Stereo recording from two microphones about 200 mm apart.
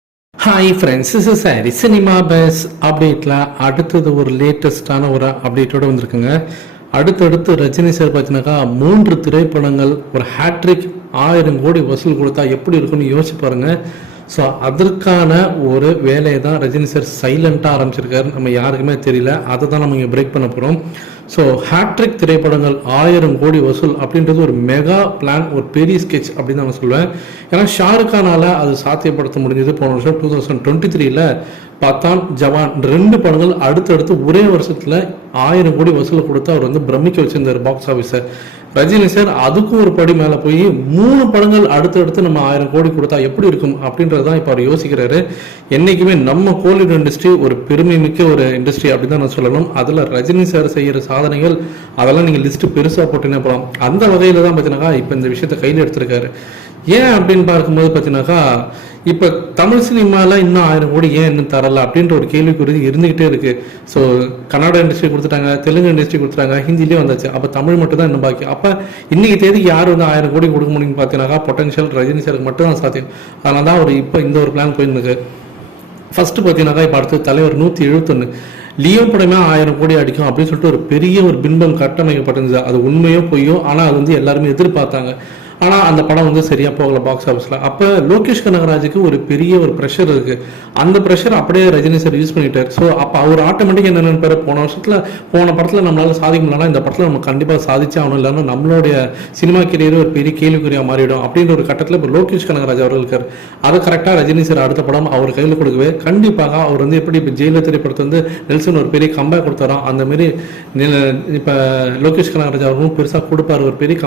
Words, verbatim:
Hi friends, is sorry cinema base அப்டேட்டில் அடுத்தது ஒரு லேட்டஸ்டான ஒரு அப்டேட்டோடு வந்திருக்குங்க. அடுத்தடுத்து ரஜினி சார் பார்த்தீங்கன்னாக்கா மூன்று திரைப்படங்கள் ஒரு ஹேட்ரிக் ஆயிரம் கோடி வசூல் கொடுத்தா எப்படி இருக்குன்னு யோசிச்சு பாருங்கள். ஸோ அதற்கான ஒரு வேலையை தான் ரஜினி சார் சைலண்ட்டாக ஆரம்பிச்சிருக்காரு. நம்ம யாருக்குமே தெரியல. அதை தான் நம்ம இங்கே பிரேக் பண்ண போகிறோம். ஸோ ஹேட்ரிக் திரைப்படங்கள் ஆயிரம் கோடி வசூல் அப்படின்றது ஒரு மெகா பிளான், ஒரு பெரிய ஸ்கெட்ச் அப்படின்னு நான் சொல்லுவேன். ஏன்னா ஷாருக்கானால் அது சாத்தியப்படுத்த முடிஞ்சது. போன வருஷம் டூ தௌசண்ட் டுவெண்ட்டி த்ரீல பத்தான், ஜவான் ரெண்டு படங்கள் அடுத்தடுத்து ஒரே வருஷத்தில் ஆயிரம் கோடி வசூலை கொடுத்து அவர் வந்து பிரமிக்க வச்சிருந்தார் பாக்ஸ் ஆஃபீஸை. ரஜினி சார் அதுக்கும் ஒரு படி மேலே போய் மூணு படங்கள் அடுத்தடுத்து நம்ம ஆயிரம் கோடி கொடுத்தா எப்படி இருக்கும் அப்படின்றது தான் இப்போ அவர் யோசிக்கிறாரு. என்றைக்குமே நம்ம கோலிவுட் இண்டஸ்ட்ரி ஒரு பெருமை மிக்க ஒரு இண்டஸ்ட்ரி அப்படின்னு தான் நான் சொல்லணும். அதில் ரஜினி சார் செய்கிற சாதனைகள் அதெல்லாம் நீங்கள் லிஸ்ட்டு பெருசாக போட்டுன்னே போகலாம். அந்த வகையில் தான் பார்த்தீங்கன்னாக்கா இப்போ இந்த விஷயத்தை கையில் எடுத்திருக்காரு. ஏன் அப்படின்னு பார்க்கும்போது பார்த்தீங்கன்னாக்கா இப்போ தமிழ் சினிமாவில் இன்னும் ஆயிரம் கோடி ஏன் இன்னும் தரல அப்படின்ற ஒரு கேள்விக்குறி இருந்துகிட்டே இருக்கு. ஸோ கன்னட இண்டஸ்ட்ரி கொடுத்துட்டாங்க, தெலுங்கு இண்டஸ்ட்ரி கொடுத்துட்டாங்க, ஹிந்திலேயே வந்தாச்சு. அப்போ தமிழ் மட்டும் தான் இன்னும் பாக்கி. அப்போ இன்னைக்கு தேதிக்கு யார் வந்து ஆயிரம் கோடி கொடுக்க முடியும்னு பார்த்தீங்கன்னாக்கா பொட்டன்ஷியல் ரஜினி சாருக்கு மட்டும் தான் சாத்தியம். அதனால தான் அவர் இப்போ இந்த ஒரு பிளான் போயிருந்துருக்கு. ஃபர்ஸ்ட் பார்த்தீங்கன்னாக்கா இப்போ அடுத்து தலைவர் நூற்றி எழுபத்தொன்று லியோ படமே ஆயிரம் கோடி அடிக்கும் அப்படின்னு சொல்லிட்டு ஒரு பெரிய ஒரு பின்பம் கட்டமைக்கப்பட்டிருந்தது. அது உண்மையோ பொய்யோ, ஆனால் அது வந்து எல்லாருமே எதிர்பார்த்தாங்க. ஆனால் அந்த படம் வந்து சரியாக போகல பாக்ஸ் ஆஃபீஸில். அப்போ லோகேஷ் கனகராஜுக்கு ஒரு பெரிய ஒரு ப்ரெஷர் இருக்குது. அந்த ப்ரெஷர் அப்படியே ரஜினி சார் யூஸ் பண்ணிட்டார். ஸோ அப்போ அவர் ஆட்டோமேட்டிக் என்ன நினைப்பாரு, போன வருஷத்தில் போன படத்தில் நம்மளால சாதிக்க முடியலன்னா இந்த படத்தில் நம்ம கண்டிப்பாக சாதிச்சே ஆகணும், இல்லைன்னா நம்மளுடைய சினிமா கெரியர் ஒரு பெரிய கேள்விக்குறியாக மாறிடும் அப்படின்ற ஒரு கட்டத்தில் இப்போ லோகேஷ் கனகராஜ் அவர்கள் இருக்கார். அதை கரெக்டாக ரஜினி சார் அடுத்த படம் அவர் கையில் கொடுக்கவே கண்டிப்பாக அவர் வந்து எப்படி இப்போ ஜெயிலர் திரைப்படத்தை வந்து நெல்சன் ஒரு பெரிய கம்பேக் கொடுத்தாரோ அந்த மாதிரி இப்போ லோகேஷ் கனகராஜ் அவர்களும் பெருசாக கொடுப்பார், ஒரு பெரிய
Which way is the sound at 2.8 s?
60° right (ahead or behind).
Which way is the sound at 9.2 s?
50° right (ahead or behind).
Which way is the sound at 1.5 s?
55° right (ahead or behind).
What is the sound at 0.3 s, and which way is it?
Speech, 55° right (ahead or behind).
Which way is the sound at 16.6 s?
50° right (ahead or behind).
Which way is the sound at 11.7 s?
50° right (ahead or behind).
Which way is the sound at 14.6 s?
60° right (ahead or behind).